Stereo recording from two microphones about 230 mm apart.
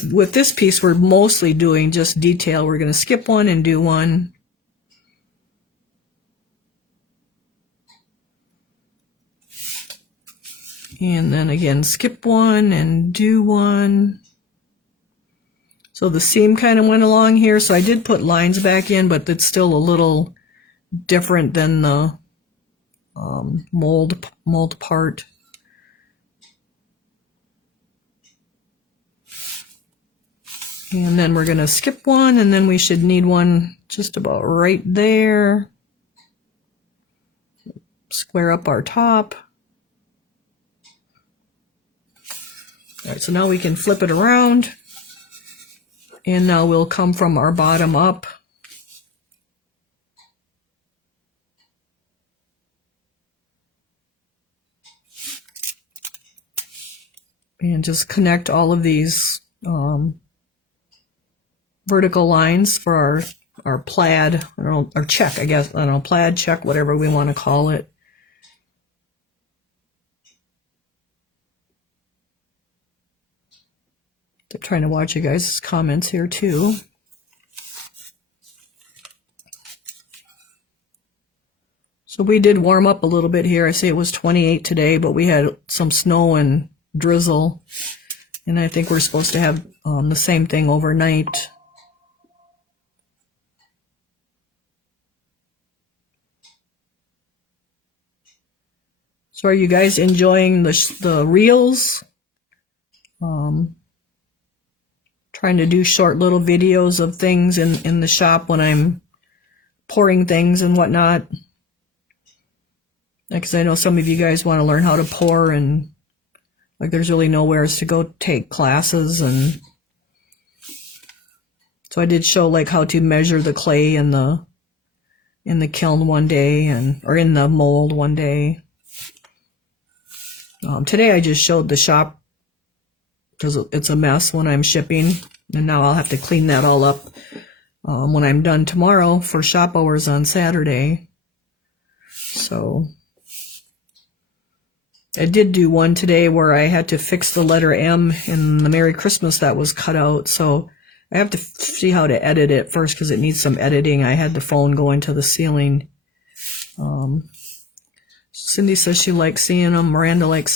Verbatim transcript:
with this piece, we're mostly doing just detail. We're going to skip one and do one. And then again, skip one and do one. So the seam kind of went along here. So I did put lines back in, but it's still a little different than the um, mold, mold part. And then we're going to skip one, and then we should need one just about right there. Square up our top. All right, so now we can flip it around, and now we'll come from our bottom up. And just connect all of these um, vertical lines for our, our plaid, I don't know, or check, I guess, I don't know, plaid, check, whatever we want to call it. I'm trying to watch you guys' comments here too. So we did warm up a little bit here. I say it was twenty-eight today, but we had some snow and drizzle. And I think we're supposed to have um, the same thing overnight. So are you guys enjoying the, the reels? Um, trying to do short little videos of things in, in the shop when I'm pouring things and whatnot. Because I know some of you guys want to learn how to pour, and like there's really nowhere to go take classes. And so I did show like how to measure the clay in the in the kiln one day, and or in the mold one day. Um, today I just showed the shop because it's a mess when I'm shipping, and now I'll have to clean that all up um, when I'm done tomorrow for shop hours on Saturday. So I did do one today where I had to fix the letter M in the Merry Christmas that was cut out, so I have to see how to edit it first because it needs some editing. I had the phone going to the ceiling. Um, Cindy says she likes seeing them. Miranda likes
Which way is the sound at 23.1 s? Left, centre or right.
Left.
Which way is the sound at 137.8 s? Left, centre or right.
Left.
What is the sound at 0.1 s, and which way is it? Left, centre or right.
Speech, left.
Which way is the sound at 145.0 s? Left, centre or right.
Left.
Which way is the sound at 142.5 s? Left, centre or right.
Left.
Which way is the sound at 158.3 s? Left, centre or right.
Left.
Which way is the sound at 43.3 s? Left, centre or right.
Left.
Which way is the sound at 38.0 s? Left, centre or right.
Left.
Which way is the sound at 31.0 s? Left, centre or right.
Left.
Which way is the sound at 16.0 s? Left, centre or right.
Left.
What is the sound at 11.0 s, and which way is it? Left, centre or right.
Speech, left.